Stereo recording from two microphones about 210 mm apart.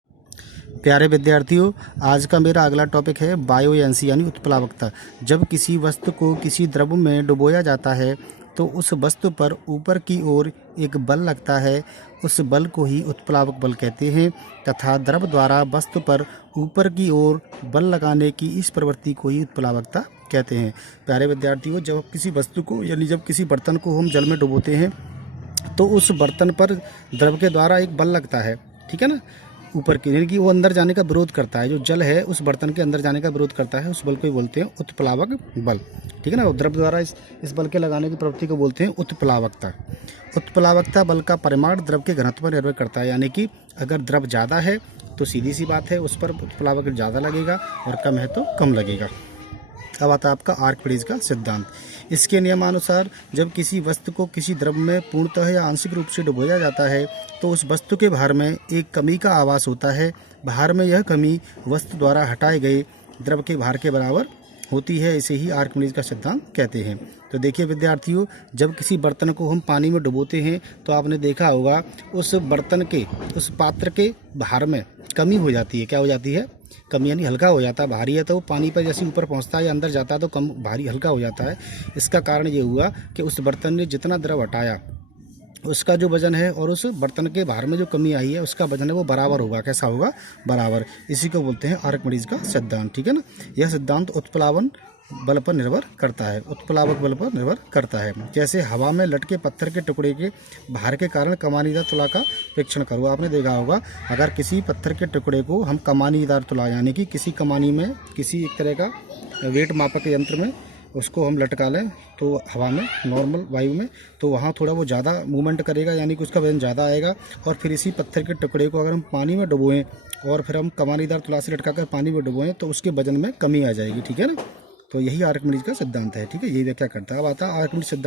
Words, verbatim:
प्यारे विद्यार्थियों, आज का मेरा अगला टॉपिक है बायोएंसी यानी उत्प्लावकता। जब किसी वस्तु को किसी द्रव में डुबोया जाता है तो उस वस्तु पर ऊपर की ओर एक बल लगता है, उस बल को ही उत्प्लावक बल कहते हैं तथा द्रव द्वारा वस्तु पर ऊपर की ओर बल लगाने की इस प्रवृत्ति को ही उत्प्लावकता कहते हैं। प्यारे विद्यार्थियों, जब किसी वस्तु को यानी जब किसी बर्तन को हम जल में डुबोते हैं तो उस बर्तन पर द्रव के द्वारा एक बल लगता है, ठीक है ना, ऊपर की, यानी कि वो अंदर जाने का विरोध करता है। जो जल है उस बर्तन के अंदर जाने का विरोध करता है, उस बल को ही बोलते हैं उत्प्लावक बल, ठीक है ना। द्रव द्वारा इस इस बल के लगाने की प्रवृत्ति को बोलते हैं उत्प्लावकता। उत्प्लावकता बल का परिमाण द्रव के घनत्व पर निर्भर करता है, यानी कि अगर द्रव ज़्यादा है तो सीधी सी बात है उस पर उत्प्लावक ज़्यादा लगेगा और कम है तो कम लगेगा। अब आता है आपका आर्किमिडीज का सिद्धांत। इसके नियमानुसार जब किसी वस्तु को किसी द्रव में पूर्णतः या आंशिक रूप से डुबोया जाता है तो उस वस्तु के भार में एक कमी का आभास होता है। भार में यह कमी वस्तु द्वारा हटाए गए द्रव के भार के बराबर होती है। इसे ही आर्किमिडीज का सिद्धांत कहते हैं। तो देखिए विद्यार्थियों, जब किसी बर्तन को हम पानी में डुबोते हैं तो आपने देखा होगा उस बर्तन के उस पात्र के भार में कमी हो जाती है। क्या हो जाती है? कमी, यानी हल्का हो जाता है। भारी है तो वो पानी पर जैसे ऊपर पहुंचता है या अंदर जाता है तो कम भारी हल्का हो जाता है। इसका कारण ये हुआ कि उस बर्तन ने जितना द्रव हटाया उसका जो वजन है और उस बर्तन के भार में जो कमी आई है उसका वजन है वो बराबर होगा। कैसा होगा? बराबर। इसी को बोलते हैं आर्किमिडीज का सिद्धांत, ठीक है ना। यह सिद्धांत उत्प्लावन बल पर निर्भर करता है, उत्प्लावक बल पर निर्भर करता है। जैसे हवा में लटके पत्थर के टुकड़े के भार के कारण कमानीदार तुला का परीक्षण करो। आपने देखा होगा अगर किसी पत्थर के टुकड़े को हम कमानीदार तुला यानी कि किसी कमानी में किसी एक तरह का वेट मापक यंत्र में उसको हम लटका लें तो हवा में नॉर्मल वायु में तो वहाँ थोड़ा वो ज़्यादा मूवमेंट करेगा, यानी कि उसका वजन ज़्यादा आएगा। और फिर इसी पत्थर के टुकड़े को अगर हम पानी में डुबोएं और फिर हम कमानीदार तुला से लटका कर पानी में डुबोएं तो उसके वजन में कमी आ जाएगी, ठीक है ना। तो यही आर्किमिडीज का सिद्धांत है, ठीक है। यही व्याख्या करता है। अब आता है आर्किमिडीज सिद्धांत।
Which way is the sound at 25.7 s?
65° right (ahead or behind).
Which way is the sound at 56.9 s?
70° right (ahead or behind).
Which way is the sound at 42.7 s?
55° right (ahead or behind).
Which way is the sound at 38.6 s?
55° right (ahead or behind).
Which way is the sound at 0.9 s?
70° right (ahead or behind).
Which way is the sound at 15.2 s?
50° right (ahead or behind).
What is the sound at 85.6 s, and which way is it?
Speech, 60° right (ahead or behind).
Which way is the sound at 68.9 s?
65° right (ahead or behind).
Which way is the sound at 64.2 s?
65° right (ahead or behind).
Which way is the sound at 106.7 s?
75° right (ahead or behind).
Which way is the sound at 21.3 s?
70° right (ahead or behind).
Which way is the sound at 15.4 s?
80° right.